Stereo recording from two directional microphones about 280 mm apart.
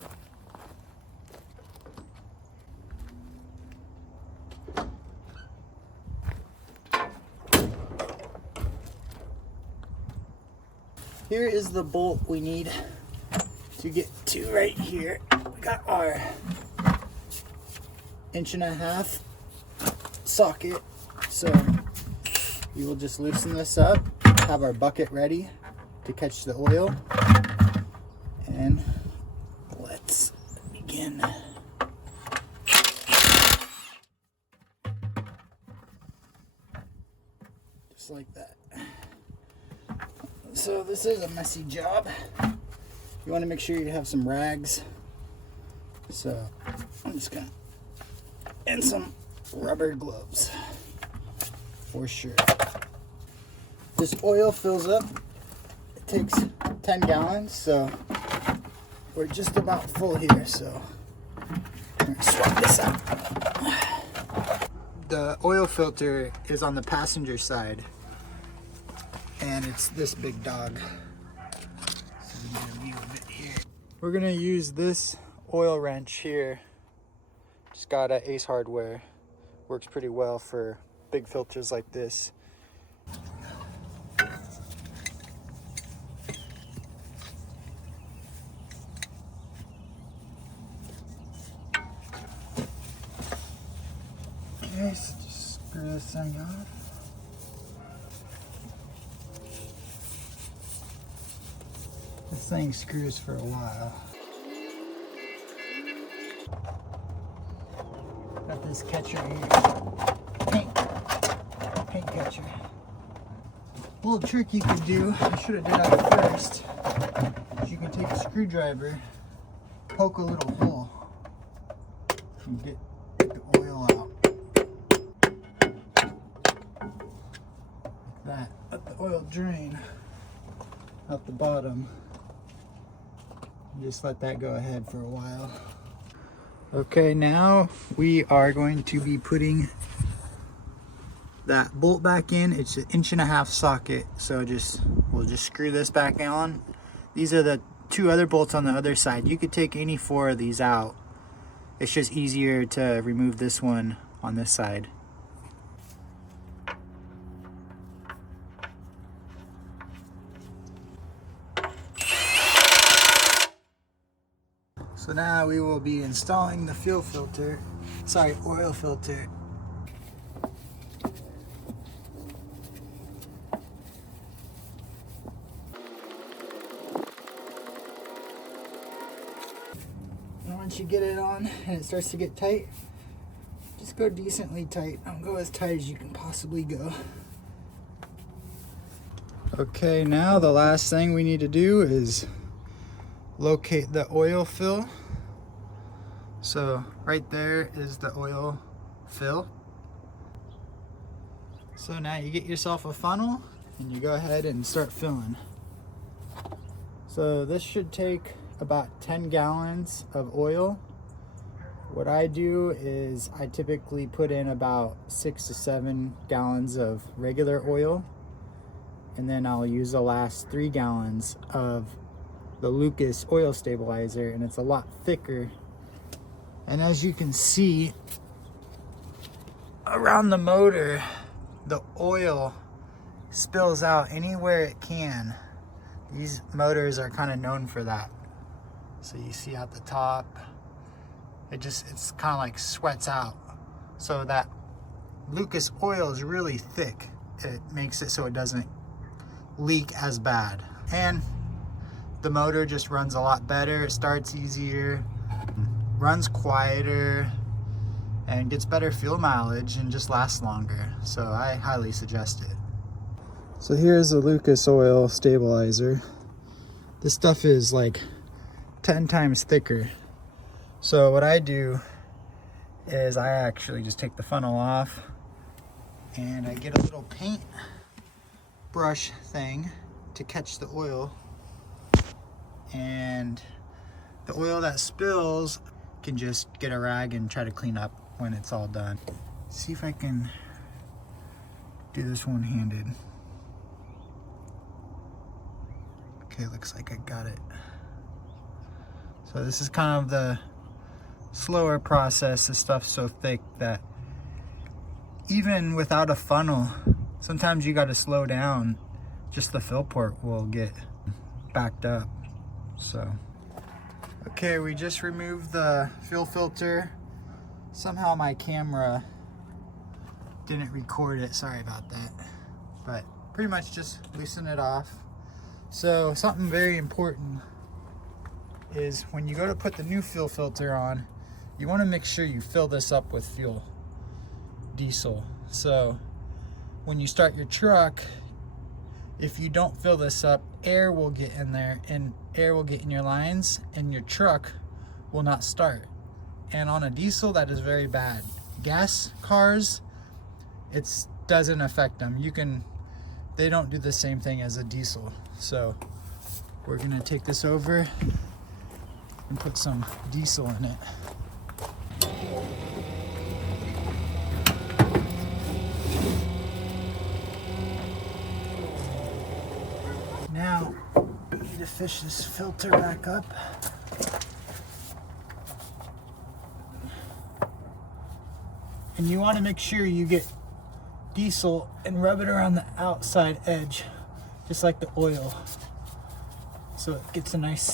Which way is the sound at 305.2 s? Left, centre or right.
Centre.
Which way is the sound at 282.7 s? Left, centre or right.
Centre.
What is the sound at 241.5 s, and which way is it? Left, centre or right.
Speech, centre.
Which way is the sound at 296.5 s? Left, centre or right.
Centre.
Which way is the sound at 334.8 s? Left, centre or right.
Centre.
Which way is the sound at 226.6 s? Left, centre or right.
Centre.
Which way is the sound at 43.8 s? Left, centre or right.
Centre.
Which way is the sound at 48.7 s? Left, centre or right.
Centre.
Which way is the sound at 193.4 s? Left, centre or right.
Centre.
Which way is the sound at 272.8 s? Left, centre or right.
Centre.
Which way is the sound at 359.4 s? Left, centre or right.
Centre.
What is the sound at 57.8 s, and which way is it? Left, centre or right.
Drawer open or close, centre.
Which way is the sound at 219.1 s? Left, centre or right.
Centre.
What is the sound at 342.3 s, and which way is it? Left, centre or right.
Speech, centre.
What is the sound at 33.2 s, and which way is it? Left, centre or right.
Sewing machine, centre.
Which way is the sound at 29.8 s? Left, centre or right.
Centre.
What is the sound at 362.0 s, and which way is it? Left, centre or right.
Tick-tock, centre.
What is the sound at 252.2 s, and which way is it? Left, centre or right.
Speech, centre.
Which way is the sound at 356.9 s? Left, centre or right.
Centre.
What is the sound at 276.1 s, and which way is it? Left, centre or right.
Speech, centre.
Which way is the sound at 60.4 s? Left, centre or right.
Centre.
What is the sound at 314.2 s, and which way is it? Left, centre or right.
Speech, centre.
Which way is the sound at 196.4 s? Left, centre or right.
Centre.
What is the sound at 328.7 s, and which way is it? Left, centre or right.
Speech, centre.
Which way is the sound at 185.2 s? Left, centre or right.
Centre.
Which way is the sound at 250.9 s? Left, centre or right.
Centre.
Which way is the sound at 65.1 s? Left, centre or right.
Centre.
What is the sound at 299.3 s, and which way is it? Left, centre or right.
Speech, centre.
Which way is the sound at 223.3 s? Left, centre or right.
Centre.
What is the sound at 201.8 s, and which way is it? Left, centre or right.
Speech, centre.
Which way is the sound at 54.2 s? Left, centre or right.
Centre.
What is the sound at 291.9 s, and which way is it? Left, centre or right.
Speech, centre.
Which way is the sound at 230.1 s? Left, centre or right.
Centre.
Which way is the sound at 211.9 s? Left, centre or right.
Centre.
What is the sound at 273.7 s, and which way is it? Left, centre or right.
Speech, centre.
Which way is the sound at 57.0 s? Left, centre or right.
Centre.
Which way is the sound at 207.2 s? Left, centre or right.
Centre.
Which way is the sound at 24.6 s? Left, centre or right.
Centre.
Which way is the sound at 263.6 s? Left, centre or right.
Centre.